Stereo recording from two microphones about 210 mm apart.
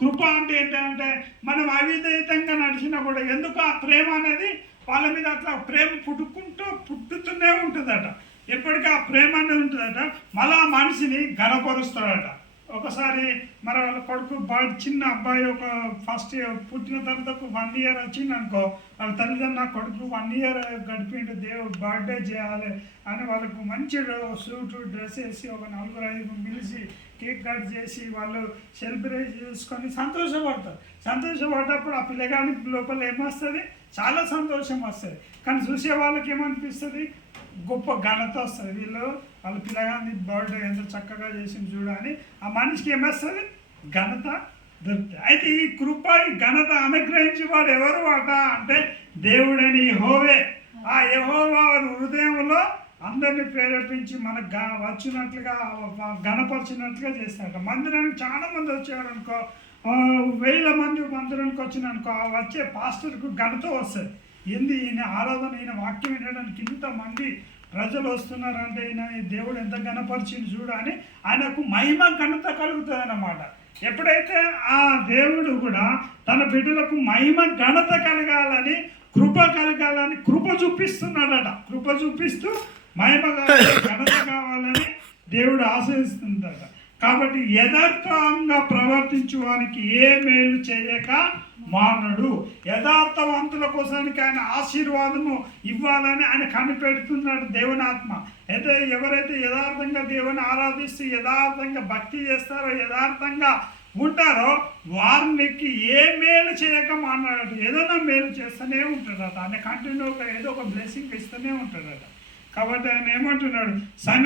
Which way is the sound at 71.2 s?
10° left (ahead or behind).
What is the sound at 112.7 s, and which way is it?
A man's voice, 15° left (ahead or behind).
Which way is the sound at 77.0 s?
10° left (ahead or behind).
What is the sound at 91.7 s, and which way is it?
A man's voice, 10° left (ahead or behind).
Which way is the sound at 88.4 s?
10° left (ahead or behind).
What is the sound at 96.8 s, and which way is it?
A man's voice, 10° left (ahead or behind).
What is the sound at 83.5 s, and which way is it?
Cough, 25° right (ahead or behind).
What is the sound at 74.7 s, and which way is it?
Speech, 10° left (ahead or behind).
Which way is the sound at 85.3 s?
10° left (ahead or behind).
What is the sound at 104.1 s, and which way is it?
A man's voice, 10° left (ahead or behind).